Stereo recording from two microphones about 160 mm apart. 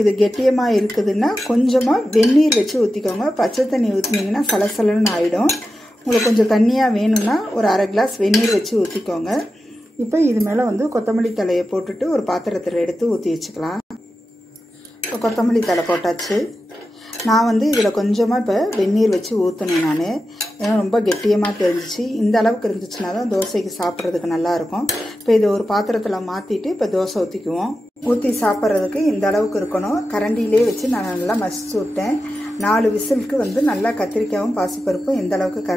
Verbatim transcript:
இது கெட்டியமாக இருக்குதுன்னா கொஞ்சமாக வெந்நீர் வச்சு ஊற்றிக்கோங்க. பச்சை தண்ணி ஊற்றினீங்கன்னா சலசலன்னு ஆகிடும். உங்களுக்கு கொஞ்சம் தண்ணியாக வேணும்னா ஒரு அரை கிளாஸ் வெந்நீர் வச்சு ஊற்றிக்கோங்க. இப்போ இது மேலே வந்து கொத்தமல்லி தலையை போட்டுட்டு ஒரு பாத்திரத்தில் எடுத்து ஊற்றி வச்சுக்கலாம். இப்போ கொத்தமல்லி தலை போட்டாச்சு. நான் வந்து இதில் கொஞ்சமாக இப்போ வெந்நீர் வச்சு ஊற்றணும். நான் ஏன்னா ரொம்ப கெட்டியமாக தெரிஞ்சிச்சு. இந்த அளவுக்கு இருந்துச்சுன்னா தான் தோசைக்கு சாப்பிட்றதுக்கு நல்லாயிருக்கும். இப்போ இதை ஒரு பாத்திரத்தில் மாற்றிட்டு இப்போ தோசை ஊற்றிக்குவோம். ஊற்றி சாப்பிட்றதுக்கு இந்த அளவுக்கு இருக்கணும். கரண்டிலே வச்சு நான் நல்லா மசிச்சு விட்டேன். நாலு விசிலுக்கு வந்து நல்லா கத்திரிக்காயும் பாசிப்பருப்பும் இந்த அளவுக்கு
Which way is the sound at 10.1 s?
15° right (ahead or behind).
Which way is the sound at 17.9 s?
Centre (ahead or behind).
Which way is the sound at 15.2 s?
Centre (ahead or behind).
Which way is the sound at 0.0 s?
Centre (ahead or behind).